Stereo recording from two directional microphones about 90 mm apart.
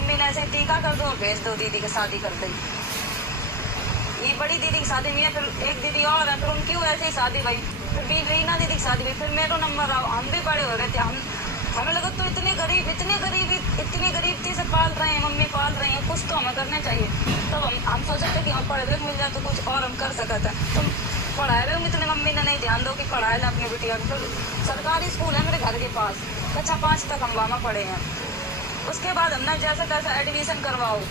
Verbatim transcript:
मिलने से टीका कर दो, भेज दो दीदी की शादी कर दे। ये बड़ी दीदी की शादी में फिर एक दीदी और है, फिर उनकी वैसे ही शादी भाई, फिर भी रीना दीदी की शादी हुई, फिर मेरा नंबर आओ। हम भी बड़े हो गए थे, हम हमें लगा तो इतने गरीब इतने गरीब इतनी गरीबी से पाल रहे हैं, मम्मी पाल रही हैं, कुछ तो हमें करना चाहिए। तब हम हम सोचते थे कि हम पढ़े लिख मिल जाए तो कुछ और हम कर सकते हैं। तुम पढ़ाए हुए इतने मम्मी ने नहीं ध्यान दो कि पढ़ाए ला अपनी बेटिया को। फिर सरकारी स्कूल है मेरे घर के पास, कक्षा पाँच तक हम वहाँ पढ़े हैं। उसके बाद हमने जैसा तैसा एडमिशन करवाओ।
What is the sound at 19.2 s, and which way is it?
Speech, 30° left (ahead or behind).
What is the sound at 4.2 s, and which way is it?
Speech, 30° left (ahead or behind).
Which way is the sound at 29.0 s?
35° left (ahead or behind).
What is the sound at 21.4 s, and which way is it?
Speech, 30° left (ahead or behind).